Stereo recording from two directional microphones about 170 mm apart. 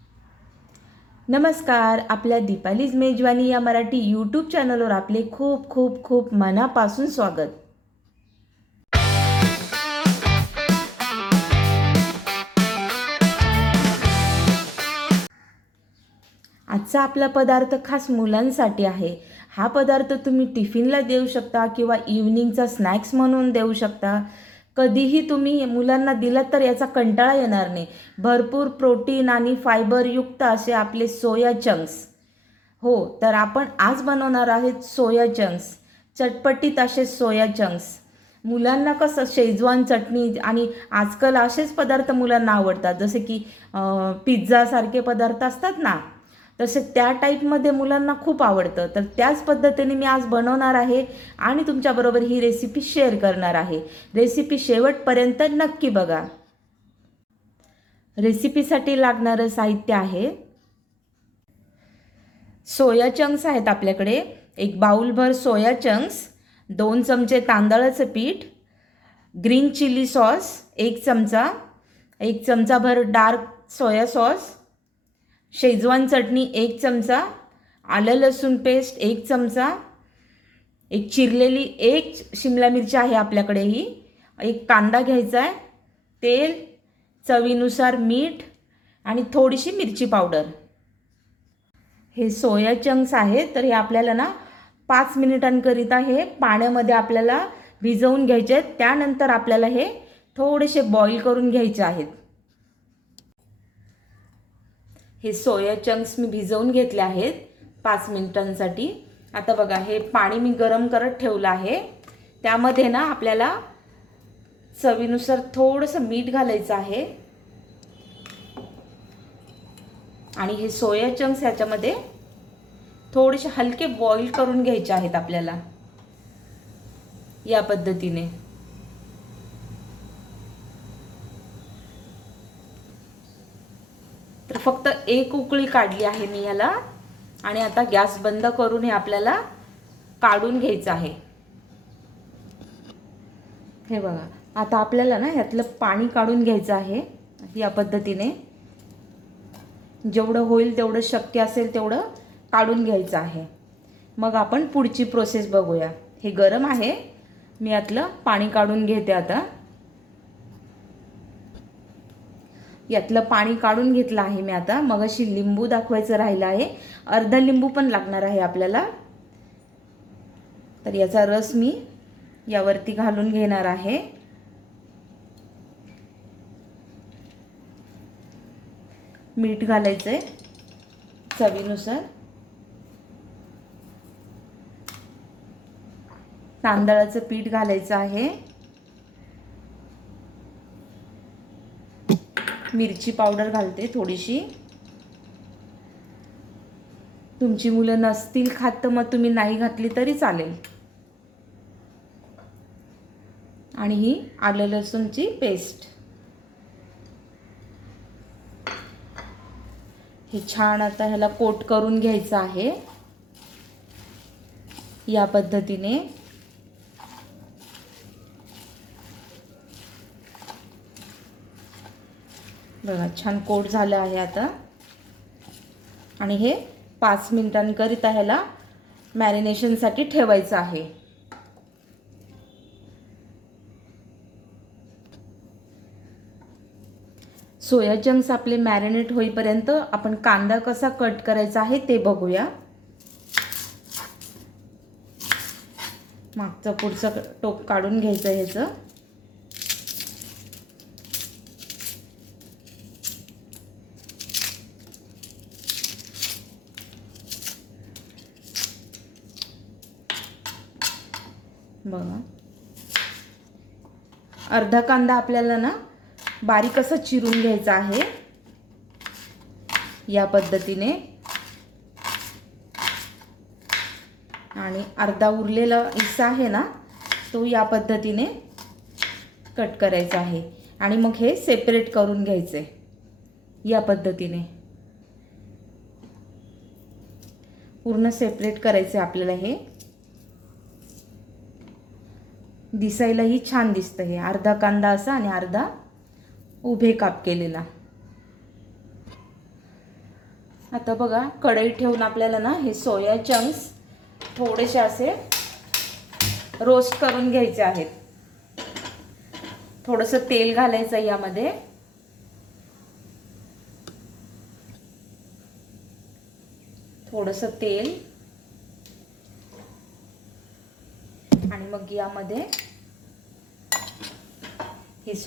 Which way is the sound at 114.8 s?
Centre (ahead or behind).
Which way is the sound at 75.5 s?
5° right (ahead or behind).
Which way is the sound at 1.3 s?
15° right (ahead or behind).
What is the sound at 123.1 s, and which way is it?
A woman's voice, 5° left (ahead or behind).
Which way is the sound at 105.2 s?
10° left (ahead or behind).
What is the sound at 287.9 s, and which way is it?
A woman's voice, 20° right (ahead or behind).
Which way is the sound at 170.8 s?
20° right (ahead or behind).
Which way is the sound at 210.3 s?
30° right (ahead or behind).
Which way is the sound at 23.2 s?
10° right (ahead or behind).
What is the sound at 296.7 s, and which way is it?
A woman's voice, 20° right (ahead or behind).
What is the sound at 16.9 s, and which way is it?
A woman's voice, 15° right (ahead or behind).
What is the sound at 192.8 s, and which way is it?
A woman's voice, 25° right (ahead or behind).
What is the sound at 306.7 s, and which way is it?
A woman's voice, 20° right (ahead or behind).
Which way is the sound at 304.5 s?
35° right (ahead or behind).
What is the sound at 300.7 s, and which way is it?
A woman's voice, 20° right (ahead or behind).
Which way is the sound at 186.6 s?
10° right (ahead or behind).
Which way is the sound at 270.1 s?
20° right (ahead or behind).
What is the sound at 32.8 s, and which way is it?
A woman's voice, 15° right (ahead or behind).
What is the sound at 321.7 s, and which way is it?
Speech, 20° right (ahead or behind).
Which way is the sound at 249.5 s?
5° right (ahead or behind).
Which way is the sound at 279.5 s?
25° right (ahead or behind).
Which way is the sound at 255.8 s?
Centre (ahead or behind).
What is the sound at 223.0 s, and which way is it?
A woman's voice, 30° right (ahead or behind).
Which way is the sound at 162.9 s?
20° right (ahead or behind).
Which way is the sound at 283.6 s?
15° right (ahead or behind).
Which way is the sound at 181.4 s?
30° right (ahead or behind).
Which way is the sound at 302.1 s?
30° right (ahead or behind).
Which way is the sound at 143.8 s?
15° right (ahead or behind).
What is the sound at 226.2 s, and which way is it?
A woman's voice, 30° right (ahead or behind).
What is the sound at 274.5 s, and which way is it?
A woman's voice, 20° right (ahead or behind).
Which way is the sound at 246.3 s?
25° right (ahead or behind).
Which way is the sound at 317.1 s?
25° right (ahead or behind).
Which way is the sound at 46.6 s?
10° right (ahead or behind).